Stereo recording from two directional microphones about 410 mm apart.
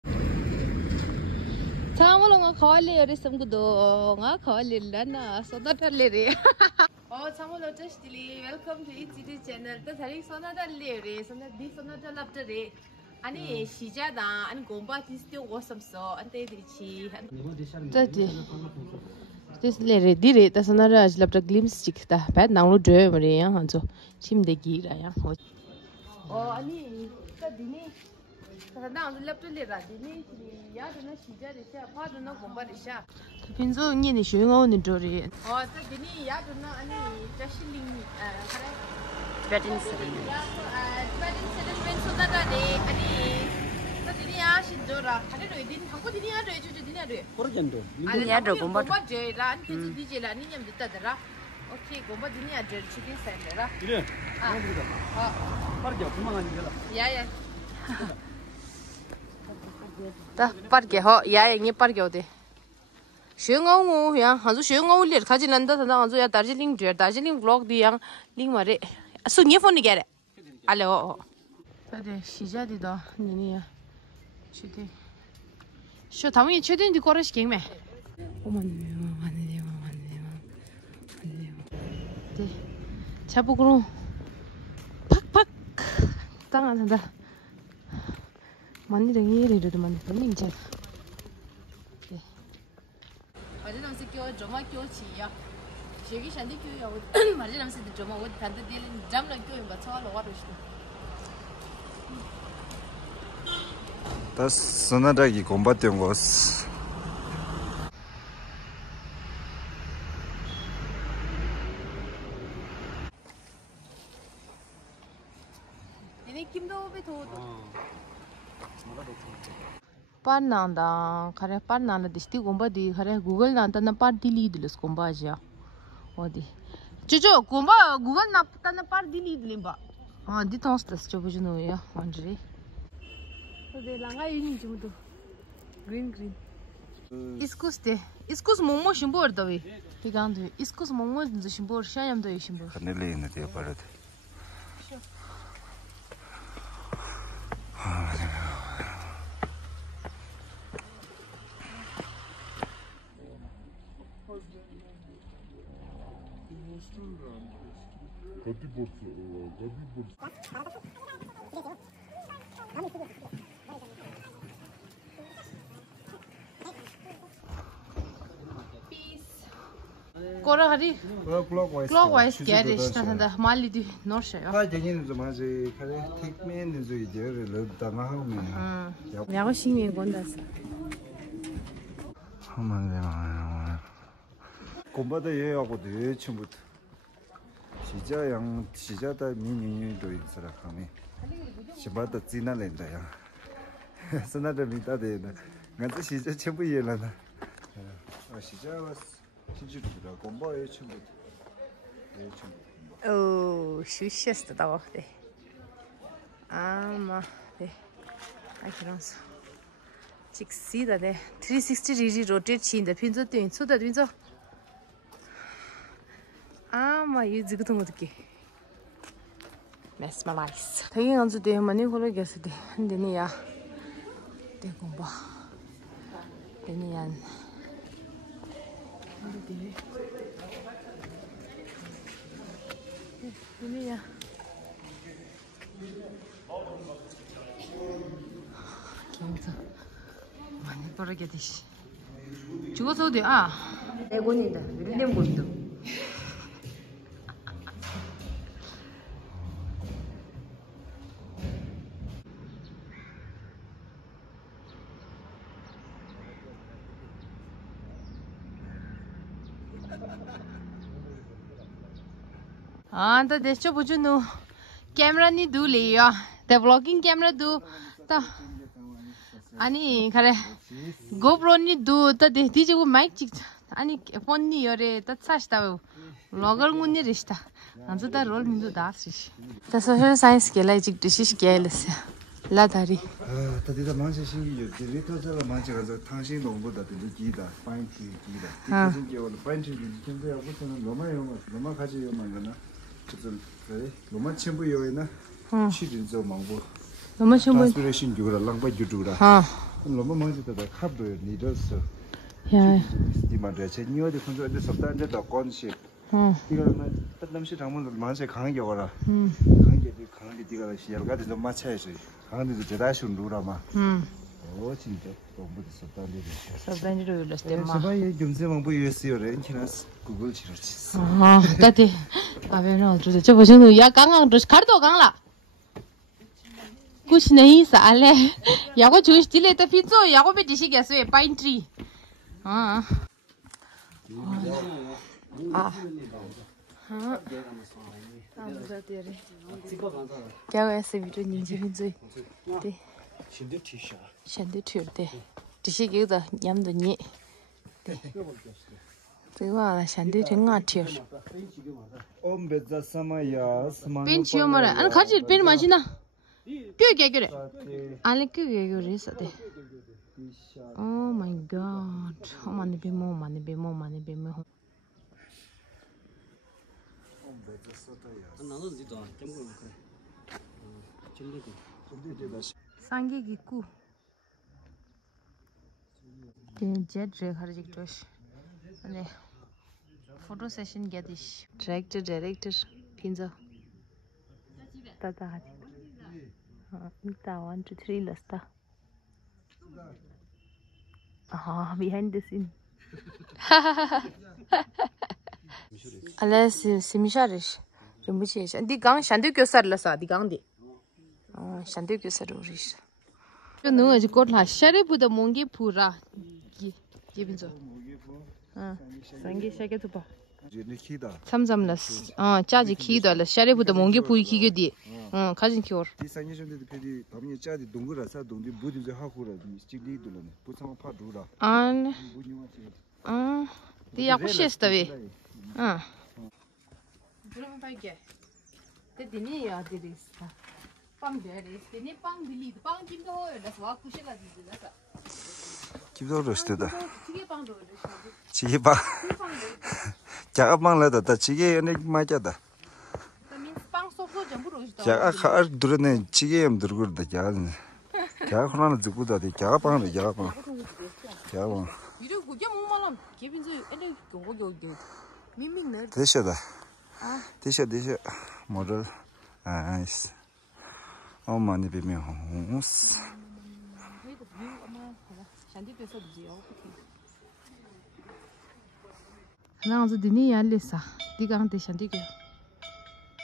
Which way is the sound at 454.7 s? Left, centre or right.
Centre.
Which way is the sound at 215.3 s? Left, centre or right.
Right.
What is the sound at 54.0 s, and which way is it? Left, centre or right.
Speech, right.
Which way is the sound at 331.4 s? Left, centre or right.
Centre.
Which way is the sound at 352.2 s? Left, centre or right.
Right.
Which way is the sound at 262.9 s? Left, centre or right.
Centre.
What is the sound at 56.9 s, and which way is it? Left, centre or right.
A woman's voice, centre.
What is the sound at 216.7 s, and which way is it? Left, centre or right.
Speech, right.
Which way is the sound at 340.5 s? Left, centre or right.
Centre.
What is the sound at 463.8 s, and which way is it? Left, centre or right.
Dog, centre.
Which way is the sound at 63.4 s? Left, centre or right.
Centre.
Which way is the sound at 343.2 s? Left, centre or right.
Centre.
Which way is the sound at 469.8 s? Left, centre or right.
Centre.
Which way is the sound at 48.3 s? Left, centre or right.
Centre.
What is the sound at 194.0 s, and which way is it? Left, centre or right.
Speech, centre.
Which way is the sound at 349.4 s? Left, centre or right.
Centre.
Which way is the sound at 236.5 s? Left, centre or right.
Centre.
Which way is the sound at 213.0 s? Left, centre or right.
Right.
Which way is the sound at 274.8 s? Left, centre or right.
Centre.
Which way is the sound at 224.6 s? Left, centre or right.
Centre.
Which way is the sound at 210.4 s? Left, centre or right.
Right.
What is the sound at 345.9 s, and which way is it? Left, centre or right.
Speech, centre.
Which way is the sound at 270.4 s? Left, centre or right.
Centre.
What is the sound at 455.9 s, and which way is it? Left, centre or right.
Speech, centre.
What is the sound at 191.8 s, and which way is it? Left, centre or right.
Speech, centre.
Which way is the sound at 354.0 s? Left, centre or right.
Centre.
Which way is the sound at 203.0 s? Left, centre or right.
Right.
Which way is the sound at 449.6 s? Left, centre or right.
Centre.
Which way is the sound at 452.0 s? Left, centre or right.
Centre.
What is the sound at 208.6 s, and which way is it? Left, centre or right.
Speech, right.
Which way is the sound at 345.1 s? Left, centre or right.
Centre.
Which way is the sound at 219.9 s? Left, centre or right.
Centre.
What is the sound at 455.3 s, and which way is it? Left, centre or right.
Speech, centre.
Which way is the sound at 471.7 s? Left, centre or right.
Left.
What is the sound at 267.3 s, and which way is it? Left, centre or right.
A woman's voice, centre.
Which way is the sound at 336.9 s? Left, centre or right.
Centre.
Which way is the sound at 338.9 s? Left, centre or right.
Centre.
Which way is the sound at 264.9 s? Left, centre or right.
Centre.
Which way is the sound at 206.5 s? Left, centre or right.
Right.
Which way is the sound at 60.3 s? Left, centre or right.
Centre.